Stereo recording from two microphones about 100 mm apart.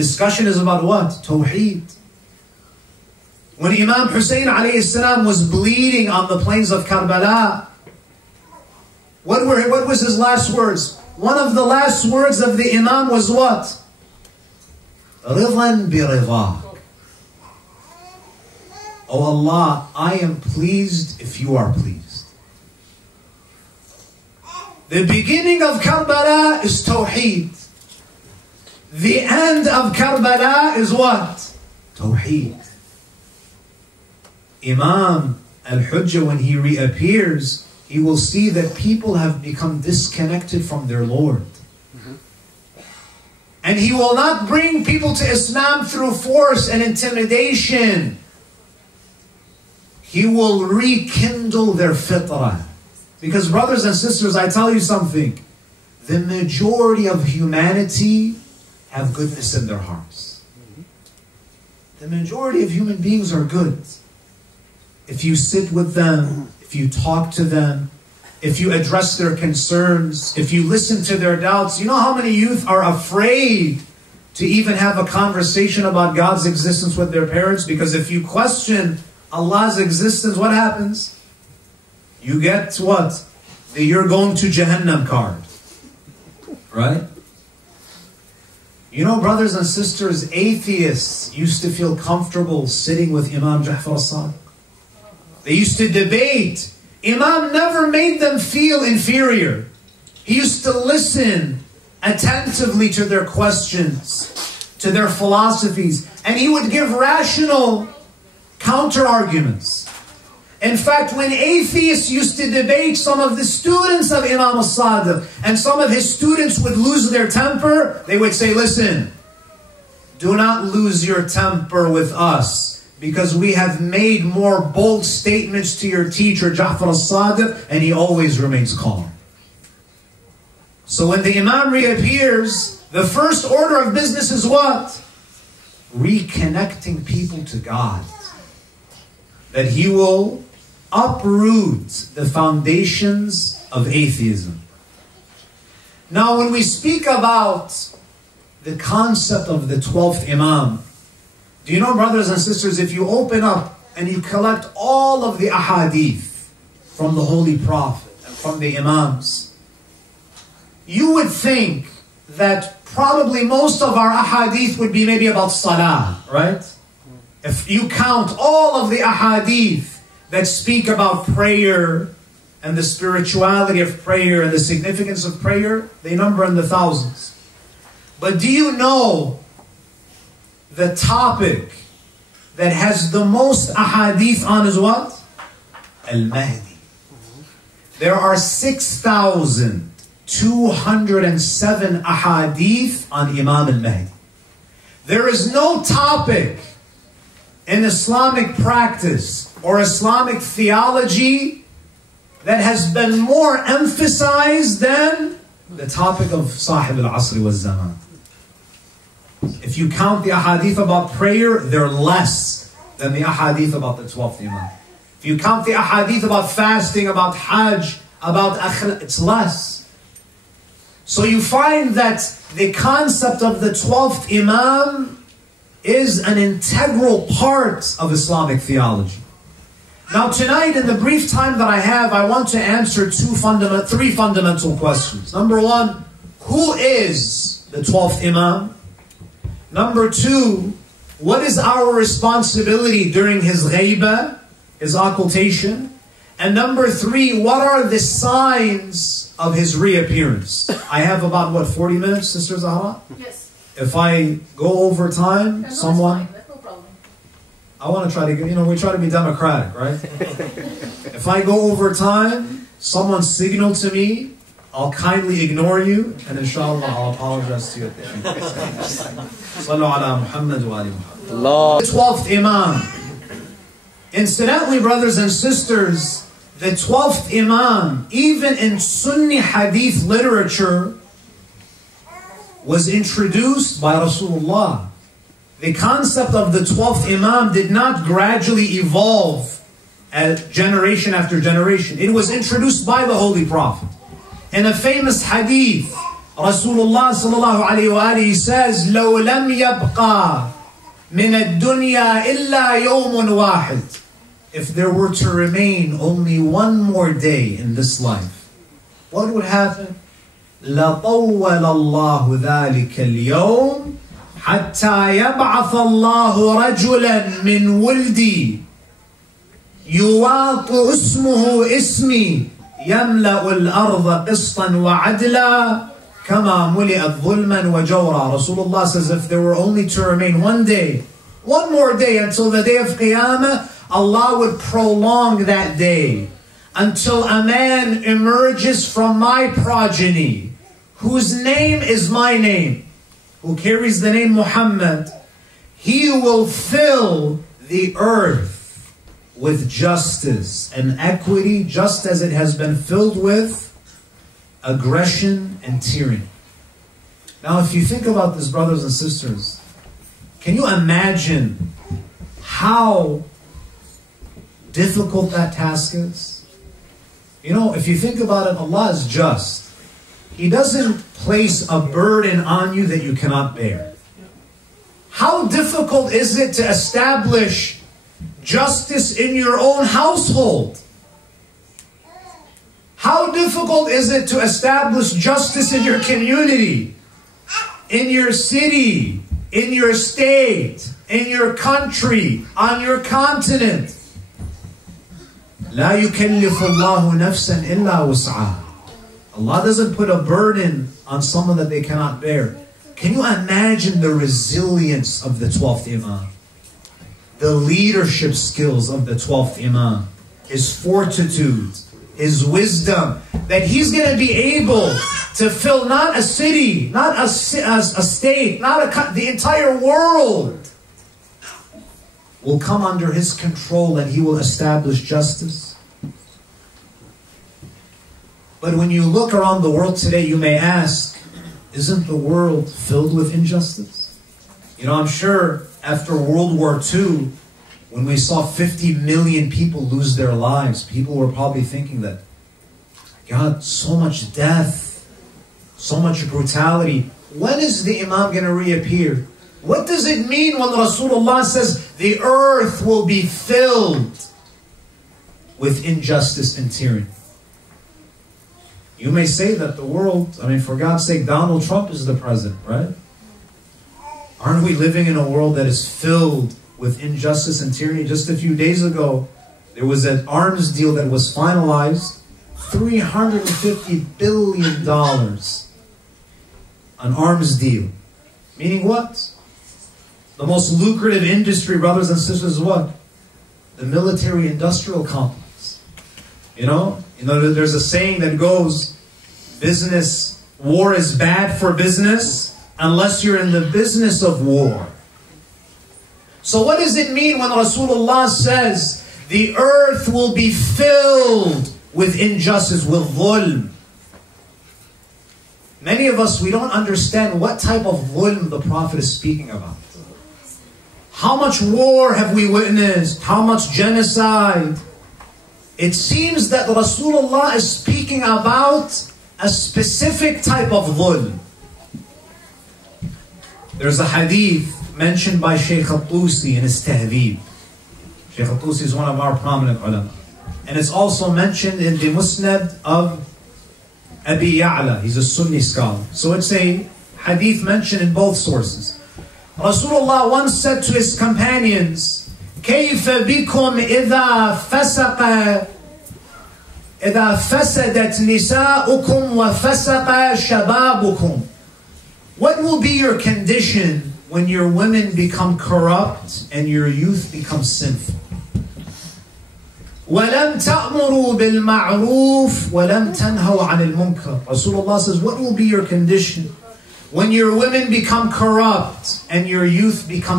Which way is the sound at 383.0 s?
Centre (ahead or behind).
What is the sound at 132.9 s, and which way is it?
A man's voice, centre (ahead or behind).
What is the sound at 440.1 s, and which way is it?
Speech, 20° right (ahead or behind).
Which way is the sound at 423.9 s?
25° right (ahead or behind).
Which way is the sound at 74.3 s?
Centre (ahead or behind).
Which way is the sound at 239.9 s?
Centre (ahead or behind).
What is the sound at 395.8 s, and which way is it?
Speech, 30° right (ahead or behind).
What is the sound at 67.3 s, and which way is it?
Speech, 25° right (ahead or behind).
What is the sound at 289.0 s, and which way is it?
Speech, 30° right (ahead or behind).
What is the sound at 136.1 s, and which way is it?
Speech, centre (ahead or behind).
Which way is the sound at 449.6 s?
Centre (ahead or behind).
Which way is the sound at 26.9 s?
30° right (ahead or behind).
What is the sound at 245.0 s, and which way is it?
A man's voice, 20° right (ahead or behind).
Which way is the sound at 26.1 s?
30° right (ahead or behind).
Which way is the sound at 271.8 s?
Centre (ahead or behind).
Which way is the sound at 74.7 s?
Centre (ahead or behind).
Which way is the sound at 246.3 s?
Centre (ahead or behind).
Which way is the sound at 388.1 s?
30° right (ahead or behind).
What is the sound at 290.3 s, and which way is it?
Speech, 5° left (ahead or behind).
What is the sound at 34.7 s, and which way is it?
Speech, centre (ahead or behind).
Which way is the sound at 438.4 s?
25° right (ahead or behind).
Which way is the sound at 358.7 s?
30° right (ahead or behind).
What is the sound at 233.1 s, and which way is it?
Speech, 25° right (ahead or behind).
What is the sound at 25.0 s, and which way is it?
A man's voice, 30° right (ahead or behind).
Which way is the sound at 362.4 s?
Centre (ahead or behind).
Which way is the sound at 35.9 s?
25° right (ahead or behind).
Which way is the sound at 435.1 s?
20° right (ahead or behind).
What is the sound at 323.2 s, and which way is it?
A man's voice, centre (ahead or behind).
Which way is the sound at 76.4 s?
30° right (ahead or behind).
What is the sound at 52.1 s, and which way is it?
Speech, centre (ahead or behind).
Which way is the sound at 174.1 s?
30° right (ahead or behind).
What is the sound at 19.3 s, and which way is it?
Speech, centre (ahead or behind).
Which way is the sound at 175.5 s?
25° right (ahead or behind).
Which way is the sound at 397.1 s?
25° right (ahead or behind).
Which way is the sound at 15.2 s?
25° right (ahead or behind).